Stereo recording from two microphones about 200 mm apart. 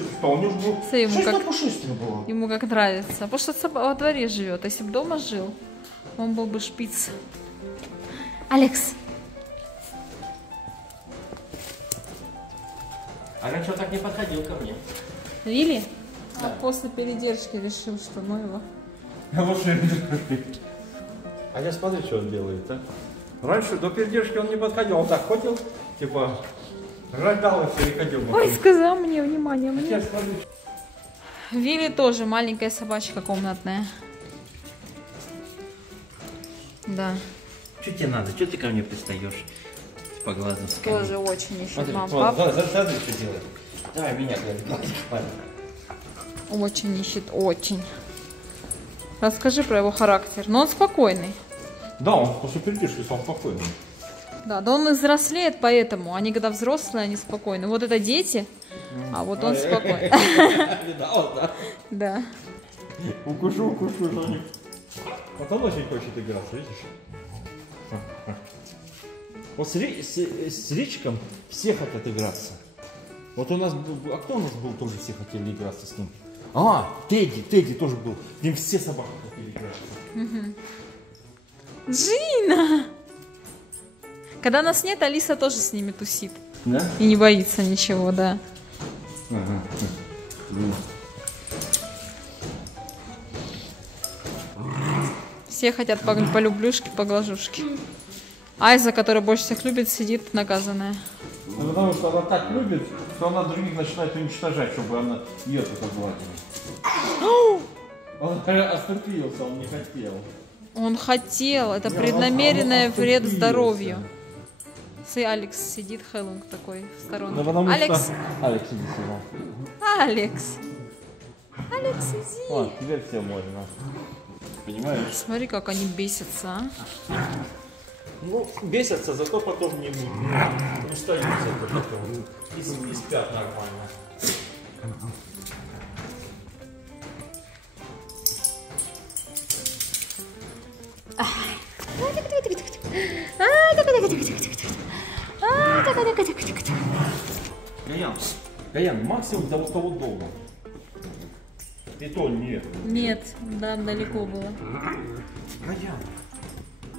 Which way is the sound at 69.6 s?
45° left (ahead or behind).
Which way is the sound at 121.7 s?
5° left (ahead or behind).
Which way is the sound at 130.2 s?
15° right (ahead or behind).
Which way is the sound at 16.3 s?
20° left (ahead or behind).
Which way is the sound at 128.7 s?
35° right (ahead or behind).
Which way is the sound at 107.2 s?
Centre (ahead or behind).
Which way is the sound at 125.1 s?
Centre (ahead or behind).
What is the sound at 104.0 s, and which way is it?
Speech, 10° left (ahead or behind).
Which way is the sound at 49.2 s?
5° right (ahead or behind).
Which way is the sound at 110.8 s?
Centre (ahead or behind).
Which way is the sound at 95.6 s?
Centre (ahead or behind).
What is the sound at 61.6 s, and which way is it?
Speech, 10° right (ahead or behind).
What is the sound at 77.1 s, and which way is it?
Speech, 35° left (ahead or behind).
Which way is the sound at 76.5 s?
20° left (ahead or behind).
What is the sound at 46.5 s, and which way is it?
Speech, 15° right (ahead or behind).